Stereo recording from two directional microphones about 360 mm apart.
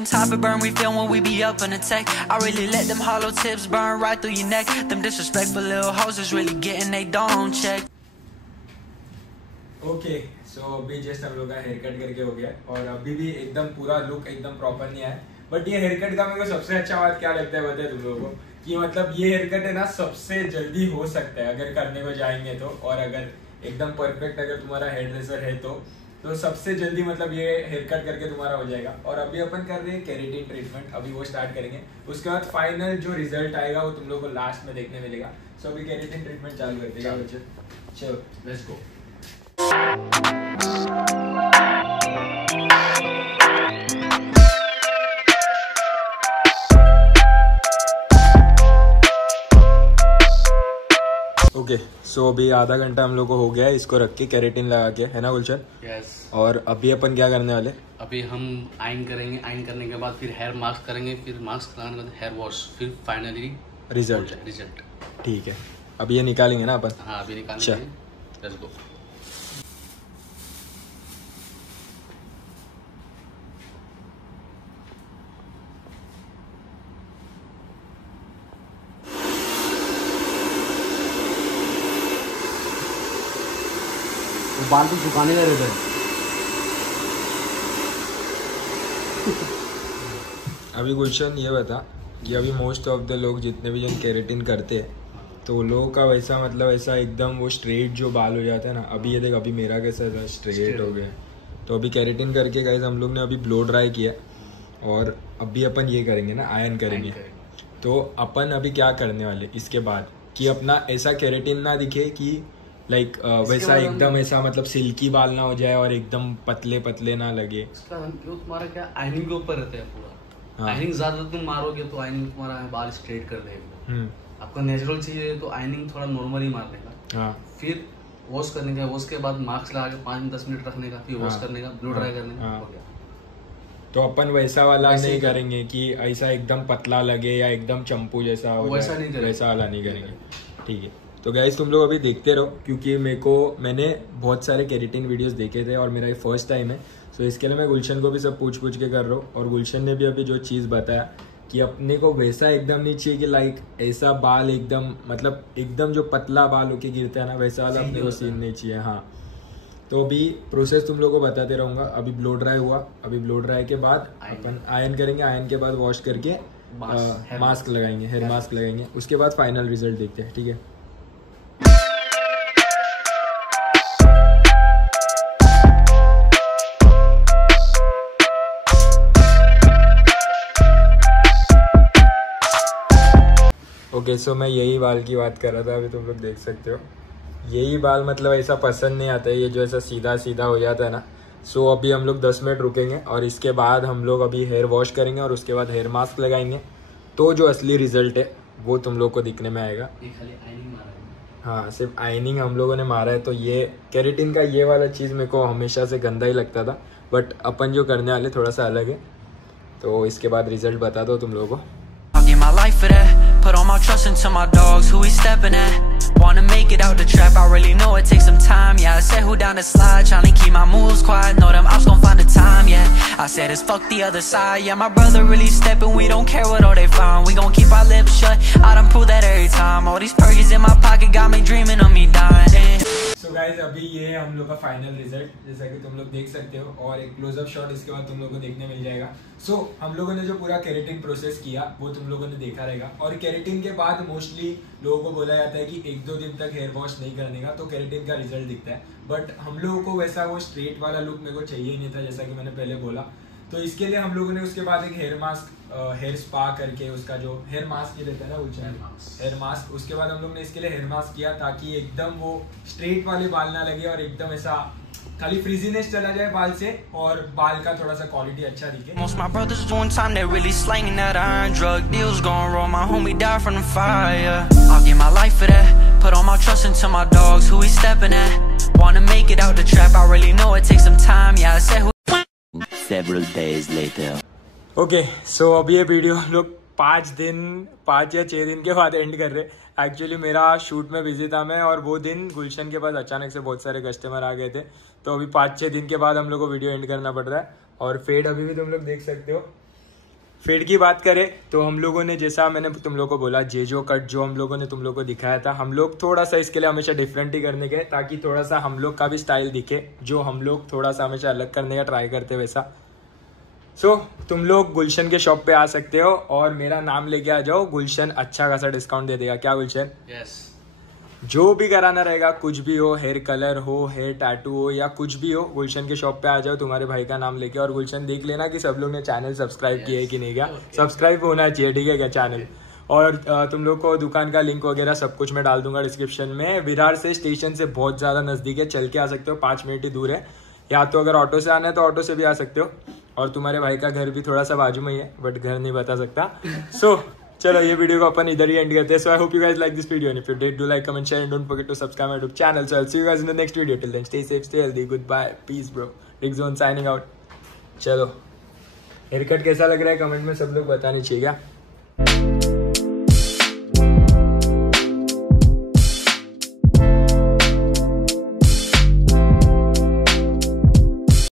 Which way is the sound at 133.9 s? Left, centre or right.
Left.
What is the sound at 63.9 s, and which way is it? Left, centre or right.
Speech, centre.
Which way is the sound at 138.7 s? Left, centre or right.
Centre.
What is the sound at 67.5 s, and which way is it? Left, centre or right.
Speech, centre.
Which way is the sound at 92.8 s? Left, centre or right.
Centre.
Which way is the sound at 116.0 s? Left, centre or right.
Centre.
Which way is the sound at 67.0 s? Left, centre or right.
Centre.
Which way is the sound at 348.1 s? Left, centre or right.
Centre.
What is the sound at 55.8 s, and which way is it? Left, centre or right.
Speech, centre.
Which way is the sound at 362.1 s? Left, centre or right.
Centre.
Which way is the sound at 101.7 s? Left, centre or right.
Centre.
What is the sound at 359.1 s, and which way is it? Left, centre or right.
A man's voice, left.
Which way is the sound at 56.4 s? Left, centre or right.
Left.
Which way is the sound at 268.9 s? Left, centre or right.
Centre.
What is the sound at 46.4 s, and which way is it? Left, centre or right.
Music, centre.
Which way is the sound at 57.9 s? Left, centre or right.
Centre.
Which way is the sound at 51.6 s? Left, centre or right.
Centre.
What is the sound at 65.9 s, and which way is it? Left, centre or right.
Speech, centre.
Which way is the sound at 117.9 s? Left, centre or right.
Centre.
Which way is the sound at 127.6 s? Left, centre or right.
Centre.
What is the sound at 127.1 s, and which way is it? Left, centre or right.
Speech, centre.